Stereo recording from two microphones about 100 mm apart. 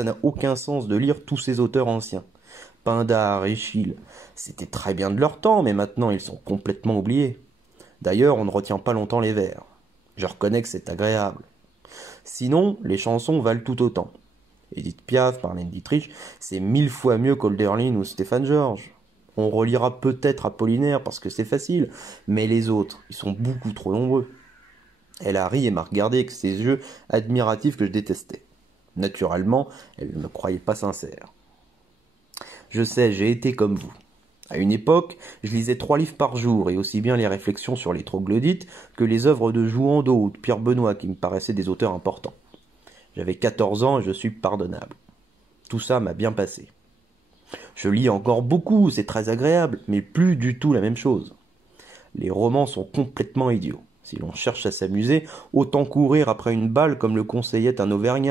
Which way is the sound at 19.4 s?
30° right (ahead or behind).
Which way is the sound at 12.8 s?
30° right (ahead or behind).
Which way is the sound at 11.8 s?
30° right (ahead or behind).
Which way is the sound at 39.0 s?
20° right (ahead or behind).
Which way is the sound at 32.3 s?
25° right (ahead or behind).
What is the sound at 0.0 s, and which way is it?
Speech, 30° right (ahead or behind).